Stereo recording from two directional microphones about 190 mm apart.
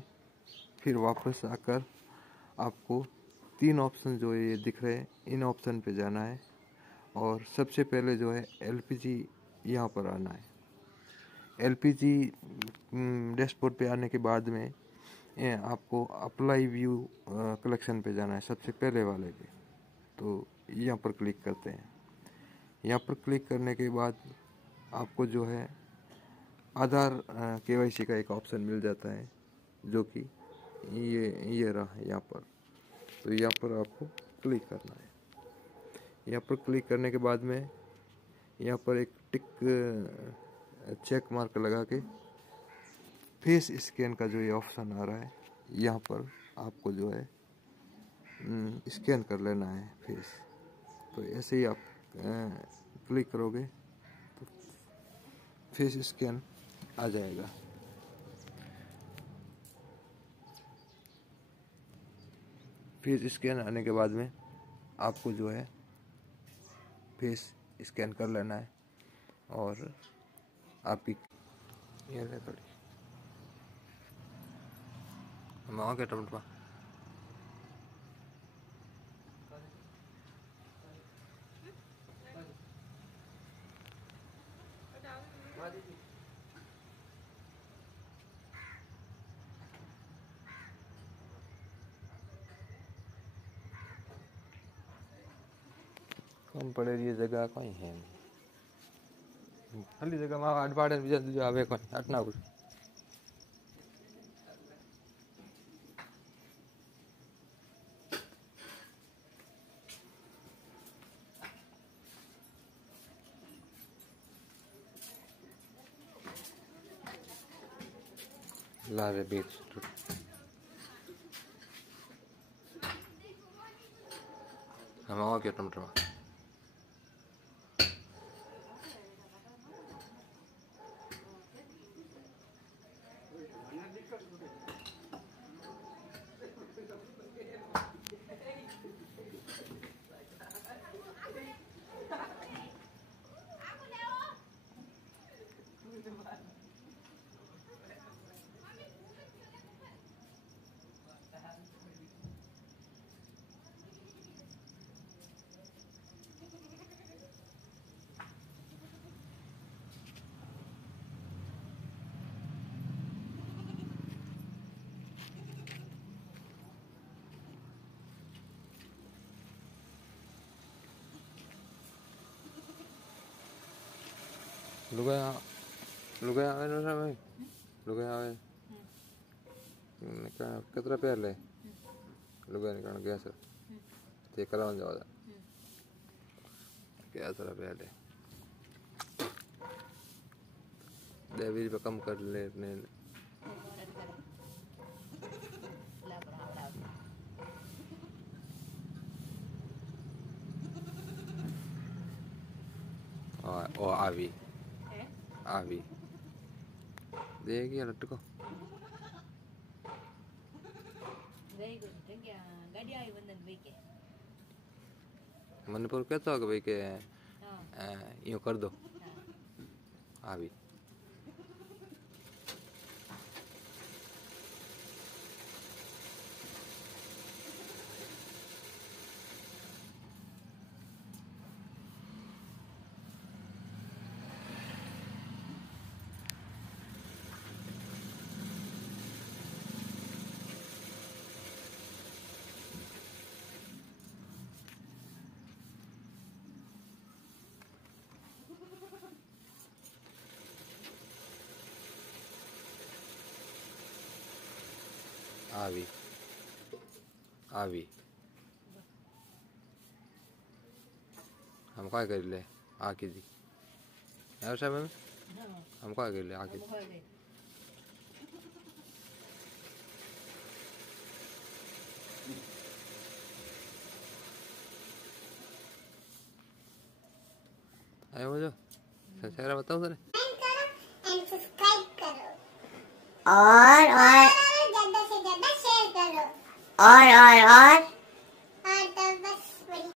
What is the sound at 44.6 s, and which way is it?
Speech, 10° left (ahead or behind).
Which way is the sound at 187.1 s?
Centre (ahead or behind).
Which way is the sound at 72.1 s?
Centre (ahead or behind).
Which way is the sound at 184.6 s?
20° left (ahead or behind).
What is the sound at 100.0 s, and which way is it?
A man's voice, 5° left (ahead or behind).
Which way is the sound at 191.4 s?
Centre (ahead or behind).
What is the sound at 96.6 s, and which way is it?
Speech, 10° right (ahead or behind).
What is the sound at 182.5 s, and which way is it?
Speech, 20° left (ahead or behind).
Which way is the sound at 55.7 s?
20° left (ahead or behind).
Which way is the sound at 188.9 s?
Centre (ahead or behind).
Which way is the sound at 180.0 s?
15° left (ahead or behind).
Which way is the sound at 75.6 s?
Centre (ahead or behind).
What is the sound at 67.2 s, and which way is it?
Speech, 15° left (ahead or behind).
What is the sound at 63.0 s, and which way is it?
Speech, 10° left (ahead or behind).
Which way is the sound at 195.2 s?
15° right (ahead or behind).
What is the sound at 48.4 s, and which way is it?
Speech, 15° left (ahead or behind).